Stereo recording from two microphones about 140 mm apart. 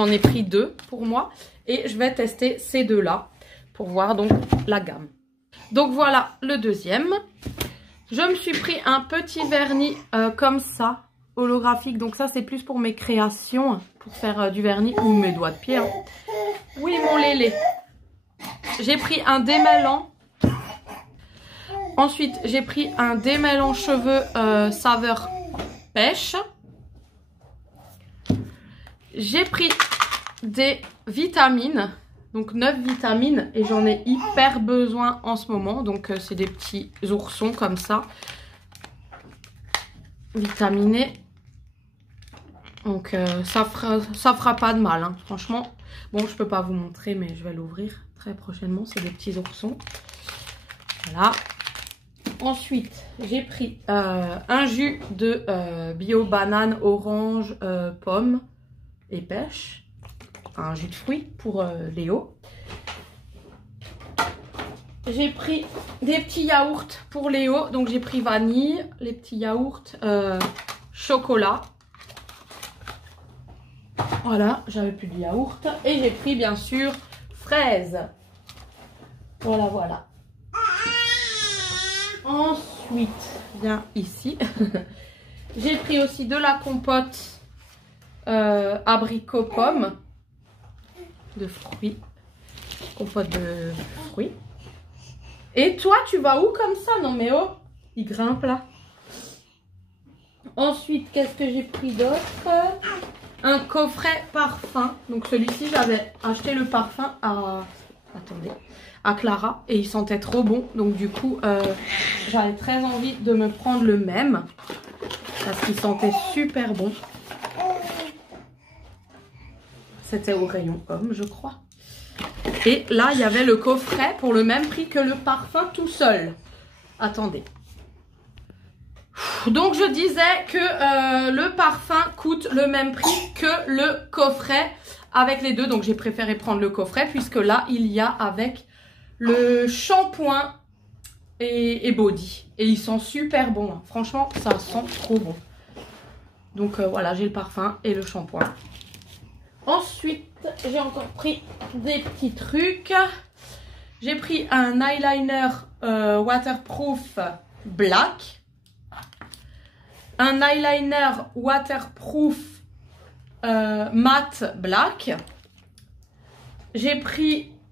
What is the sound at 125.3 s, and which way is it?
A woman's voice, 30° left (ahead or behind).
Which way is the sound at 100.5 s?
35° right (ahead or behind).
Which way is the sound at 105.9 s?
15° left (ahead or behind).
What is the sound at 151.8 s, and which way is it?
A woman's voice, 30° right (ahead or behind).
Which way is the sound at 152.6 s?
5° right (ahead or behind).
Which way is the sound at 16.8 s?
5° right (ahead or behind).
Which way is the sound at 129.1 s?
Centre (ahead or behind).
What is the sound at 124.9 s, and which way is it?
A woman's voice, 20° left (ahead or behind).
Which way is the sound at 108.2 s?
5° left (ahead or behind).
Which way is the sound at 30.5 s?
5° right (ahead or behind).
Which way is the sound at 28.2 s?
30° right (ahead or behind).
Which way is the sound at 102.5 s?
35° right (ahead or behind).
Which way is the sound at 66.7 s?
5° right (ahead or behind).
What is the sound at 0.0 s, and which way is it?
A woman's voice, 5° right (ahead or behind).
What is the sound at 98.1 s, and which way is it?
A woman's voice, 20° left (ahead or behind).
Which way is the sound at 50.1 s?
10° right (ahead or behind).